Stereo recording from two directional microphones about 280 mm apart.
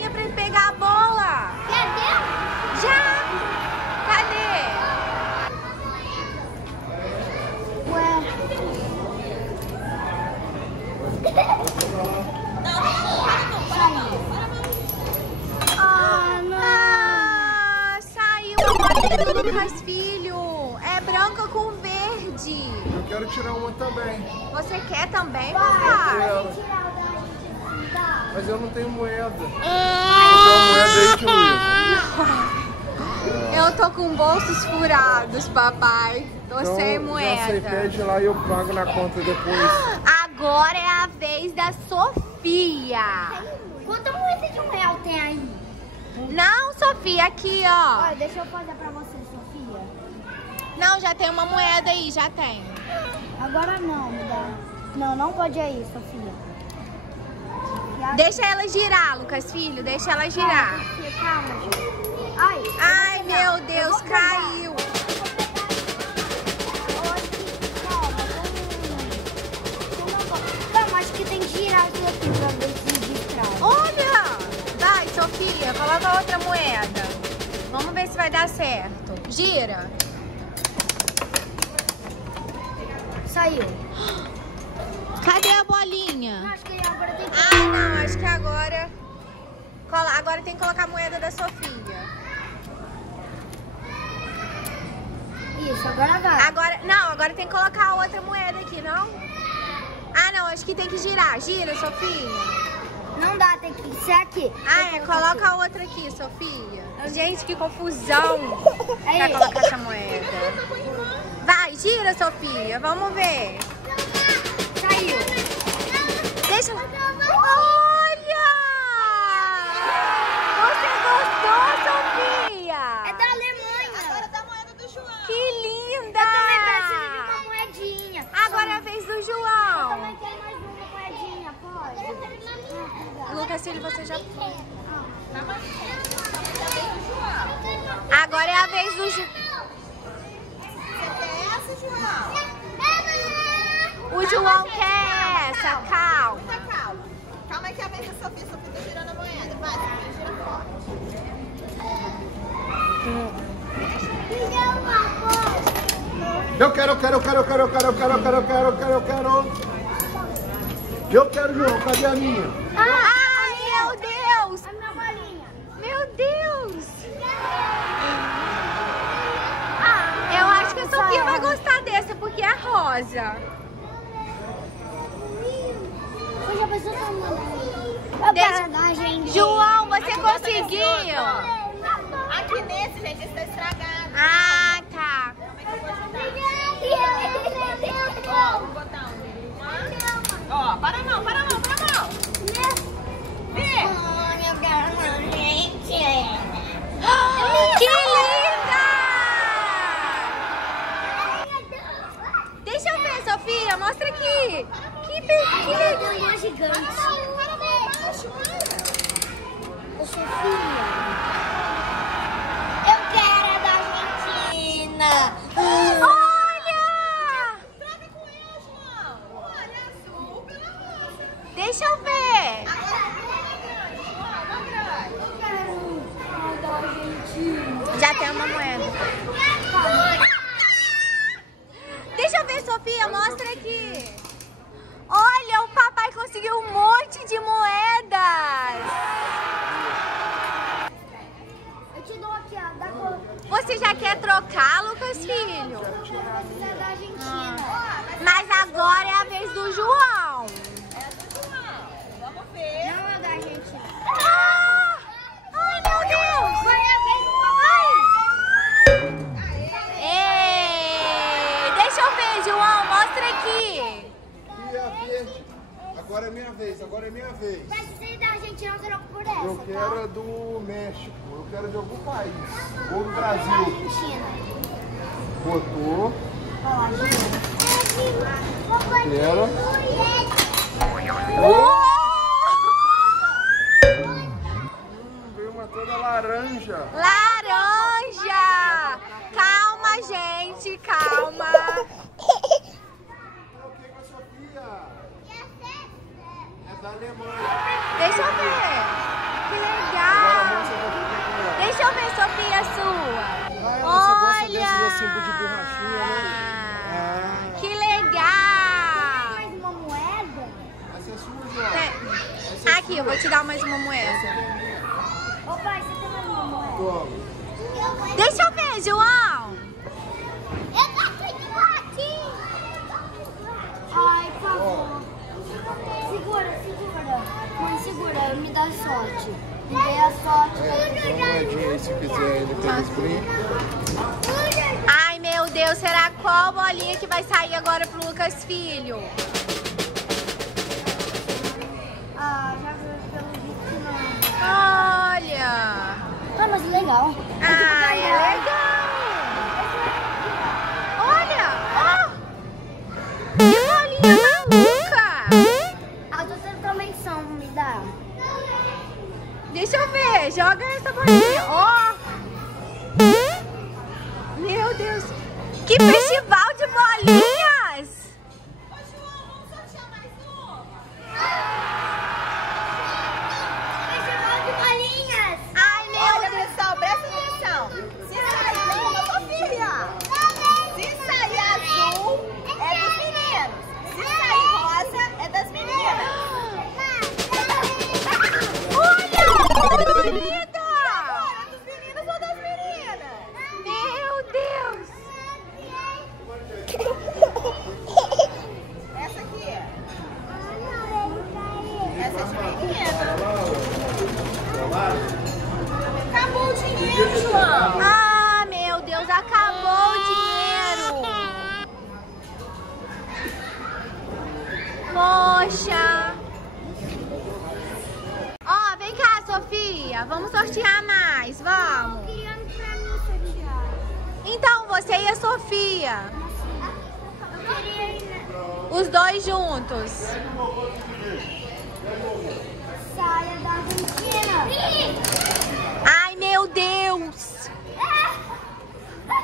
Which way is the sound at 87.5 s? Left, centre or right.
Centre.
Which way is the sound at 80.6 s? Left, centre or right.
Centre.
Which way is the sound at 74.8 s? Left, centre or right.
Centre.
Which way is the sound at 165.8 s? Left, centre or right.
Centre.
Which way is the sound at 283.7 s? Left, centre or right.
Centre.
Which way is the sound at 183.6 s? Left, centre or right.
Centre.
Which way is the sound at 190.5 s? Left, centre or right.
Centre.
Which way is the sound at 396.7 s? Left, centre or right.
Centre.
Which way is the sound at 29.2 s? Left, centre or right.
Centre.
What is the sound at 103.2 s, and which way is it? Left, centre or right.
A child's voice, right.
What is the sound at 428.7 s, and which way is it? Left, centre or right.
A woman's voice, centre.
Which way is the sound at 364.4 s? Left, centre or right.
Centre.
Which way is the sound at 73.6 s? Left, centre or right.
Centre.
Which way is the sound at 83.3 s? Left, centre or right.
Right.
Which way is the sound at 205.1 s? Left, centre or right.
Centre.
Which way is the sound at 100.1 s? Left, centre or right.
Centre.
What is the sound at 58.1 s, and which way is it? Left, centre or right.
A woman's voice, centre.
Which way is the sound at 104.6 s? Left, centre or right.
Centre.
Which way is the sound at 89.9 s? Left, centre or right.
Centre.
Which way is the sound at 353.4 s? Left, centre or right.
Centre.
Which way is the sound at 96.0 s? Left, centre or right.
Right.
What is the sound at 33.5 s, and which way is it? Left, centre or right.
A woman's voice, centre.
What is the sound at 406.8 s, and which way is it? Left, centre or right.
Child singing, centre.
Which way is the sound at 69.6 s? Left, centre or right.
Centre.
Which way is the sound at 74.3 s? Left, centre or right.
Centre.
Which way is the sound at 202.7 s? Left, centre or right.
Centre.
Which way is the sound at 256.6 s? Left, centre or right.
Right.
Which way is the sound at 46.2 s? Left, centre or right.
Centre.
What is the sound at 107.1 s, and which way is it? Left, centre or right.
A woman's voice, centre.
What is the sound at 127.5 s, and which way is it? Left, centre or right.
Child singing, right.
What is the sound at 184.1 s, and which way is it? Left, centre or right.
Child singing, centre.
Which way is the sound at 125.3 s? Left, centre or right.
Centre.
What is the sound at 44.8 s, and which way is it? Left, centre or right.
Children playing, right.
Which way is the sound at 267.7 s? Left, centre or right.
Right.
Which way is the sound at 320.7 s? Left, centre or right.
Right.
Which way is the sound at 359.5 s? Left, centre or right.
Centre.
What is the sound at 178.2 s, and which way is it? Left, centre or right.
Speech, centre.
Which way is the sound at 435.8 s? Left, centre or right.
Centre.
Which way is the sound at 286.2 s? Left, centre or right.
Centre.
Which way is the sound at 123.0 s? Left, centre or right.
Right.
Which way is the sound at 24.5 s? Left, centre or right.
Centre.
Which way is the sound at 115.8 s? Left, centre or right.
Centre.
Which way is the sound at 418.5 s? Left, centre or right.
Centre.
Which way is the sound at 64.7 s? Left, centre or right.
Centre.